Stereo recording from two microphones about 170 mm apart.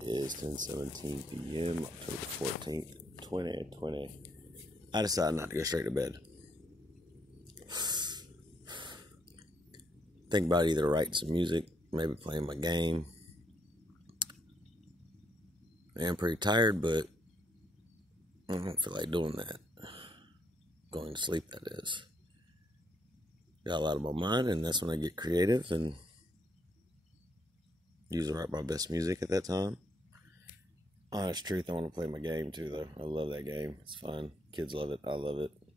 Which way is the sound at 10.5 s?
25° right (ahead or behind).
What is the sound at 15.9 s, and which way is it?
Speech, 25° right (ahead or behind).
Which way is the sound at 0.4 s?
20° right (ahead or behind).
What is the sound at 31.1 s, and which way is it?
Speech, 25° right (ahead or behind).